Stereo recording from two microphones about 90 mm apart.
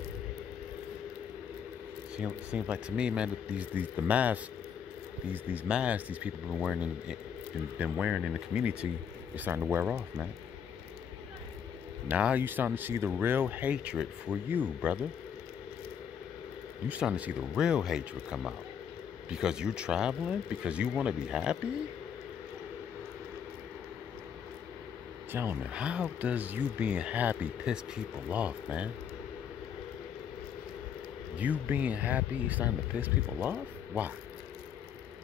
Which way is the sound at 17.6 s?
10° right (ahead or behind).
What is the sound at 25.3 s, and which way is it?
Speech, 25° right (ahead or behind).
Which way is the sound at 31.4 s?
15° right (ahead or behind).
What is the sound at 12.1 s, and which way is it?
Speech, 15° right (ahead or behind).